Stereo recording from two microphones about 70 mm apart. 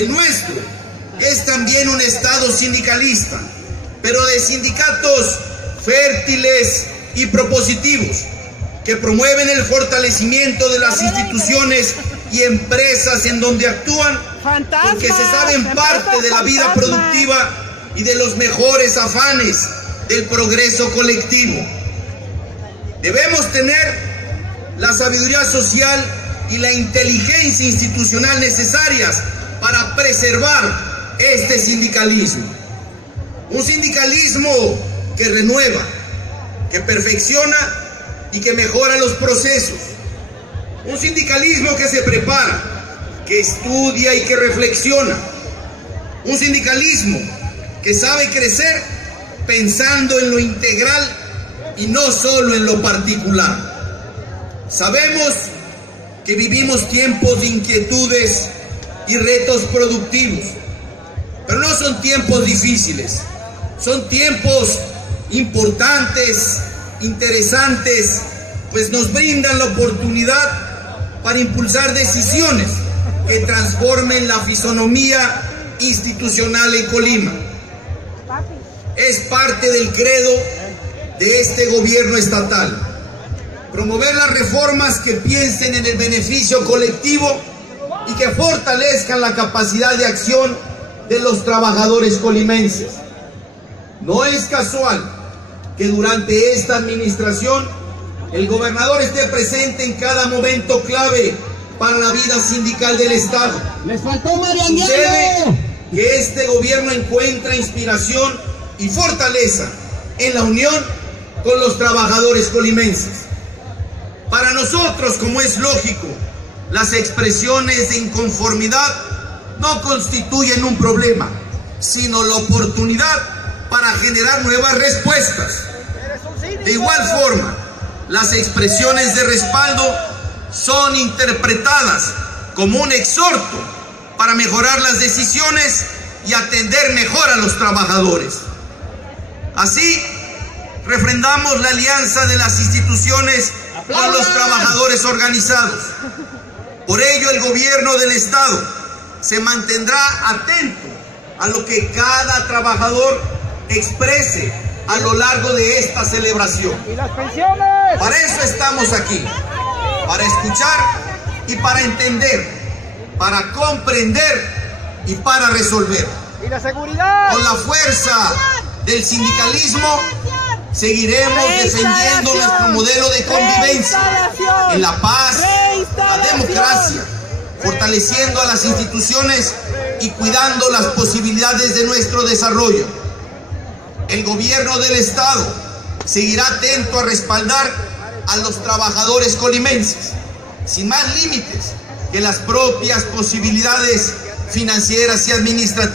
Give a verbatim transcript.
El nuestro es también un Estado sindicalista, pero de sindicatos fértiles y propositivos, que promueven el fortalecimiento de las instituciones y empresas en donde actúan, porque se saben parte de la vida productiva y de los mejores afanes del progreso colectivo. Debemos tener la sabiduría social y la inteligencia institucional necesarias para preservar este sindicalismo. Un sindicalismo que renueva, que perfecciona y que mejora los procesos. Un sindicalismo que se prepara, que estudia y que reflexiona. Un sindicalismo que sabe crecer pensando en lo integral y no solo en lo particular. Sabemos que vivimos tiempos de inquietudes y retos productivos, pero no son tiempos difíciles, son tiempos importantes, interesantes, pues nos brindan la oportunidad para impulsar decisiones que transformen la fisonomía institucional en Colima. Es parte del credo de este gobierno estatal promover las reformas que piensen en el beneficio colectivo y que fortalezcan la capacidad de acción de los trabajadores colimenses. No es casual que durante esta administración el gobernador esté presente en cada momento clave para la vida sindical del Estado. ¡Les faltó Marianela! Sucede que este gobierno encuentra inspiración y fortaleza en la unión con los trabajadores colimenses. Para nosotros, como es lógico, las expresiones de inconformidad no constituyen un problema, sino la oportunidad para generar nuevas respuestas. De igual forma, las expresiones de respaldo son interpretadas como un exhorto para mejorar las decisiones y atender mejor a los trabajadores. Así, refrendamos la alianza de las instituciones con los trabajadores organizados. Por ello, el gobierno del Estado se mantendrá atento a lo que cada trabajador exprese a lo largo de esta celebración. ¿Y las pensiones? Para eso estamos aquí, para escuchar y para entender, para comprender y para resolver. ¿Y la seguridad? Con la fuerza del sindicalismo seguiremos defendiendo nuestro modelo de convivencia en la paz, la democracia, fortaleciendo a las instituciones y cuidando las posibilidades de nuestro desarrollo. El gobierno del Estado seguirá atento a respaldar a los trabajadores colimenses, sin más límites que las propias posibilidades financieras y administrativas.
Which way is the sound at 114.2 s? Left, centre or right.
Right.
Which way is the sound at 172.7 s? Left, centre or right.
Centre.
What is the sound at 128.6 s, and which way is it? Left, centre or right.
A man's voice, centre.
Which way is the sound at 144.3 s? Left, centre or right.
Right.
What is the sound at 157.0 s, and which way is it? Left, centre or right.
Speech, right.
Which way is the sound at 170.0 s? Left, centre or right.
Left.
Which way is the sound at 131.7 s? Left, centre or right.
Right.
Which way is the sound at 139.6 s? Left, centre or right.
Right.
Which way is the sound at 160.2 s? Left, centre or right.
Left.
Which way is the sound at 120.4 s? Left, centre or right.
Right.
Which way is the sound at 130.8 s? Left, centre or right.
Centre.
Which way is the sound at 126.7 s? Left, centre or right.
Right.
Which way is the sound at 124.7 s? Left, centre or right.
Right.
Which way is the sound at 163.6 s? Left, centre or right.
Right.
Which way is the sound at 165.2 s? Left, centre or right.
Centre.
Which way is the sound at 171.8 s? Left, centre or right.
Left.